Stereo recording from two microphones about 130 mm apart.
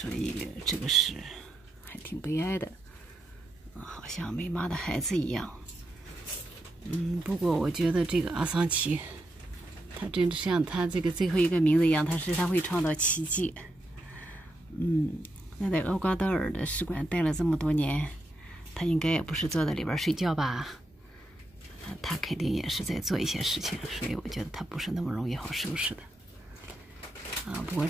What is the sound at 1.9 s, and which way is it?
Speech, 15° left (ahead or behind).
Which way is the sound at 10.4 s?
10° right (ahead or behind).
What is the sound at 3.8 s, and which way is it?
Speech, 5° left (ahead or behind).